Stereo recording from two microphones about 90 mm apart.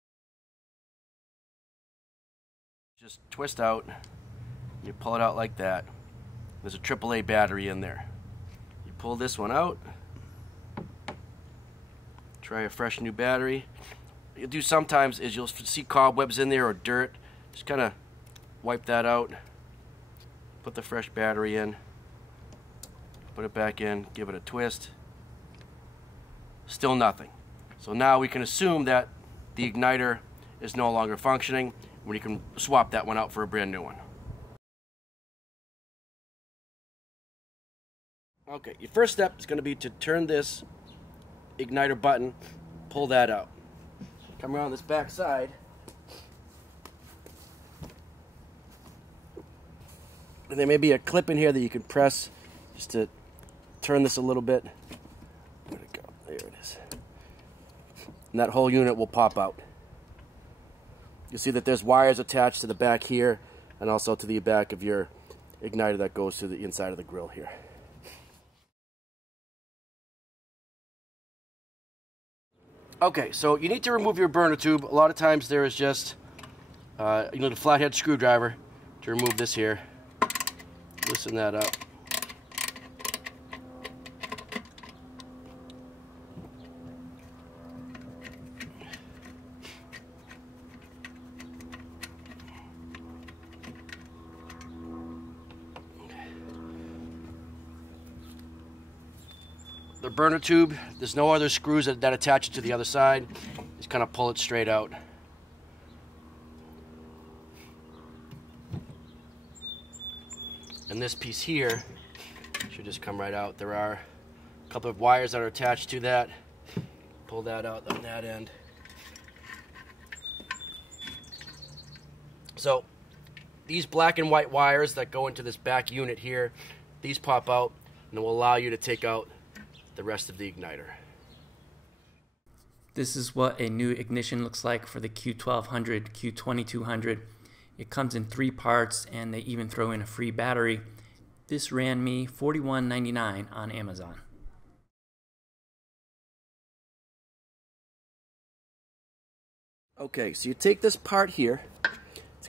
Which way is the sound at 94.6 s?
Centre (ahead or behind).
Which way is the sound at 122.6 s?
10° right (ahead or behind).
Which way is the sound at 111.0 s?
5° right (ahead or behind).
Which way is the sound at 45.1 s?
30° right (ahead or behind).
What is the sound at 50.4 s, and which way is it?
Speech, 25° right (ahead or behind).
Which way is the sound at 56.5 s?
20° right (ahead or behind).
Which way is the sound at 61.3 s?
25° right (ahead or behind).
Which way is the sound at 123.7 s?
10° right (ahead or behind).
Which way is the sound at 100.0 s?
5° right (ahead or behind).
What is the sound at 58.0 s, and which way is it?
Speech, 25° right (ahead or behind).